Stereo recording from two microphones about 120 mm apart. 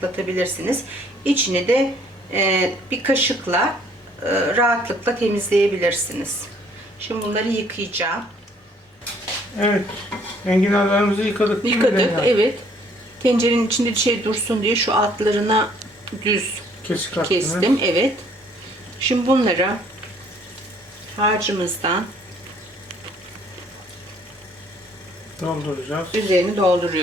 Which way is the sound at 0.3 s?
15° right (ahead or behind).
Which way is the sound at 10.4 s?
10° left (ahead or behind).